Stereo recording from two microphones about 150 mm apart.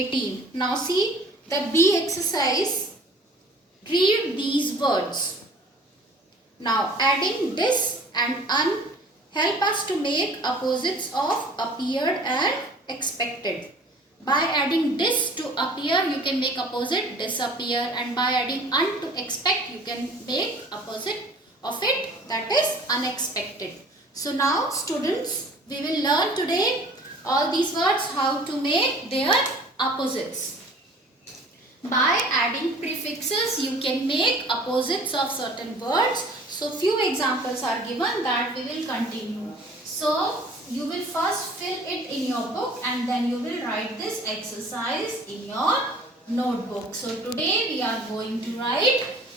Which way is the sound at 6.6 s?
30° left (ahead or behind).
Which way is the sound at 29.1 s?
40° left (ahead or behind).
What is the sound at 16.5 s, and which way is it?
A woman's voice, 30° left (ahead or behind).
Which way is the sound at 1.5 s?
20° left (ahead or behind).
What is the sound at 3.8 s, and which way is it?
A woman's voice, 30° left (ahead or behind).